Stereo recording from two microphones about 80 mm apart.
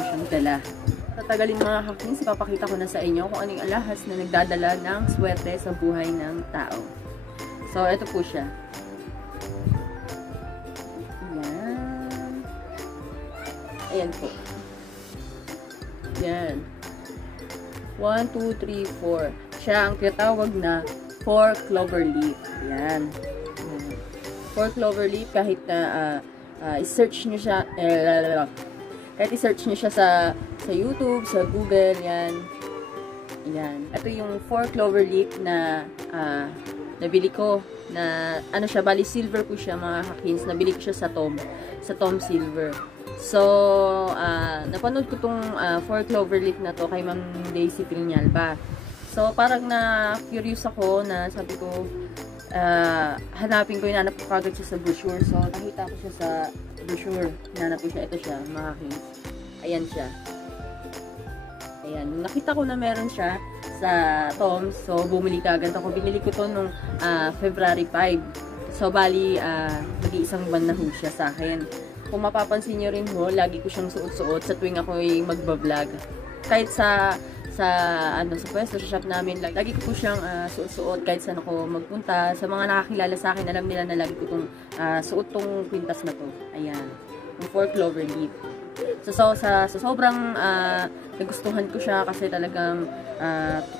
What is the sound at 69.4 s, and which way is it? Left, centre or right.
Speech, right.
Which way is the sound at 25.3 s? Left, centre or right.
Right.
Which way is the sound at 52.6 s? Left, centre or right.
Centre.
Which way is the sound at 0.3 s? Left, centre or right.
Centre.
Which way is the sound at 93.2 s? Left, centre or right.
Centre.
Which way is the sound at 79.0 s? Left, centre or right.
Centre.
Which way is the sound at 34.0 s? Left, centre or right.
Right.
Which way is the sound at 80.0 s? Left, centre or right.
Right.